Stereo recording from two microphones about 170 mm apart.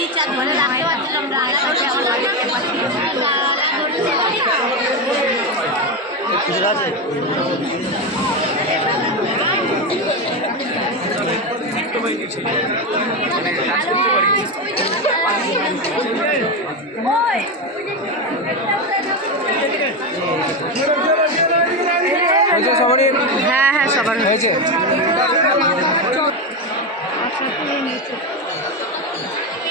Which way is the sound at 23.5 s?
5° right (ahead or behind).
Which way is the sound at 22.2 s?
20° right (ahead or behind).